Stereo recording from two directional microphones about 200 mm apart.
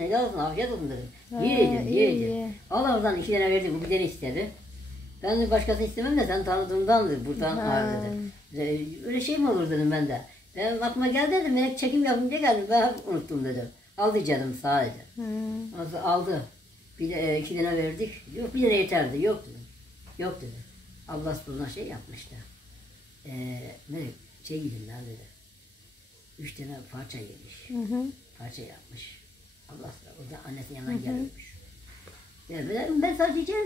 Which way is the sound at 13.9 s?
15° left (ahead or behind).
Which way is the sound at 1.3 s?
10° left (ahead or behind).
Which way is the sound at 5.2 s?
15° left (ahead or behind).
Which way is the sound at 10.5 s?
15° left (ahead or behind).